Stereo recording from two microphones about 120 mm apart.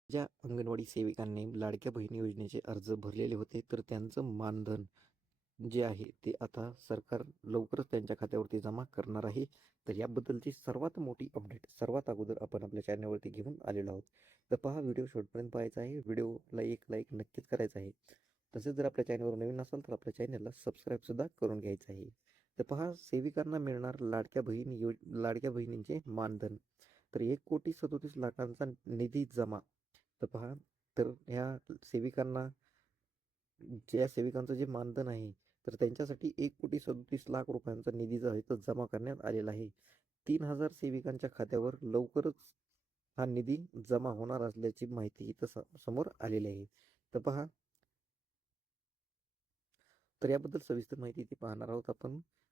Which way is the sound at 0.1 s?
25° right (ahead or behind).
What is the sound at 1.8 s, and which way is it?
Speech, 20° right (ahead or behind).